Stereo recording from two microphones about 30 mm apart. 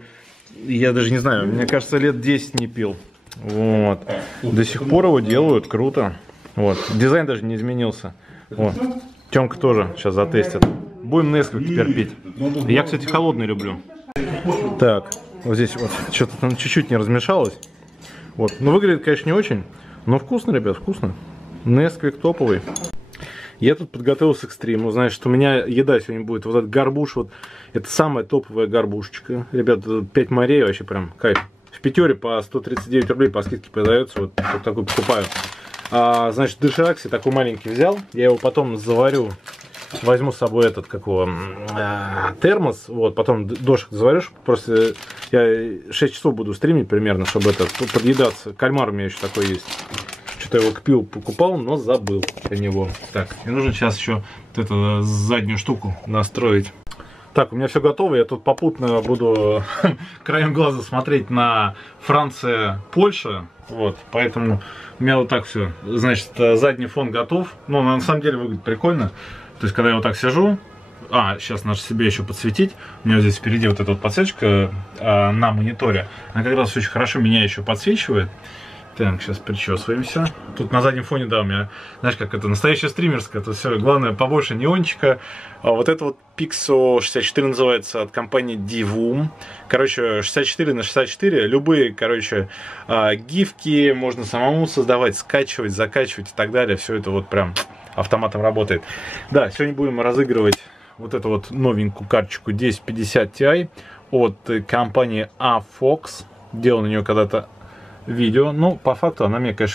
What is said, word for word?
Я даже не знаю, мне кажется, лет десять не пил. Вот. До сих пор его делают, круто. Вот. Дизайн даже не изменился. Вот. Тёмка тоже сейчас затестит. Будем Несквик теперь пить. Я, кстати, холодный люблю. Так, вот здесь вот что-то там чуть-чуть не размешалось. Вот. Ну, выглядит, конечно, не очень, но вкусно, ребят, вкусно. Несквик топовый. Я тут подготовился к стриму. Значит, у меня еда сегодня будет. Вот этот горбуш, вот это самая топовая горбушечка. Ребят, пять морей, вообще прям кайф. В Питере по сто тридцать девять рублей по скидке продается. Вот, вот такой покупаю. А, значит, доширак себе такой маленький взял. Я его потом заварю. Возьму с собой этот, как его, э, термос. Вот, потом дошик заваришь. Просто я шесть часов буду стримить примерно, чтобы это подъедаться. Кальмар у меня еще такой есть. Что-то его к пиву покупал, но забыл про него. Так, мне нужно сейчас еще вот эту заднюю штуку настроить. Так, у меня все готово. Я тут попутно буду краем глаза смотреть на Франция-Польша. Вот, поэтому у меня вот так все. Значит, задний фон готов. Ну, на самом деле выглядит прикольно. То есть, когда я вот так сижу, а, сейчас надо себе еще подсветить. У меня вот здесь впереди вот эта вот подсветочка а, на мониторе. Она как раз очень хорошо меня еще подсвечивает. Так, сейчас причесываемся. Тут на заднем фоне, да, у меня, знаешь, как это, настоящая стримерская. Тут все, главное, побольше неончика. А вот это вот Pixo шестьдесят четыре называется, от компании Divum. Короче, шестьдесят четыре на шестьдесят четыре. Любые, короче, гифки можно самому создавать, скачивать, закачивать и так далее. Все это вот прям автоматом работает. Да, сегодня будем разыгрывать вот эту вот новенькую карточку десять пятьдесят Ti от компании Afox. Делал на нее когда-то видео. Ну, по факту она мне, конечно,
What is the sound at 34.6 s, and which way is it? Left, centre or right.
Speech, centre.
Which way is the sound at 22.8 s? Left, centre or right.
Centre.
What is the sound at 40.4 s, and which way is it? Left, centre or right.
Speech, centre.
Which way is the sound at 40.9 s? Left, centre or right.
Centre.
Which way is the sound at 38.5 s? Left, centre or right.
Left.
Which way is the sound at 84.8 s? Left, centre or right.
Right.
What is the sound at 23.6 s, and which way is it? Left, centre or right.
Speech, left.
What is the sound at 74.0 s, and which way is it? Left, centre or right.
Speech, left.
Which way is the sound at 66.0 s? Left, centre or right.
Centre.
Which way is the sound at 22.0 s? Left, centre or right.
Centre.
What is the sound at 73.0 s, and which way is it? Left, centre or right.
Speech, centre.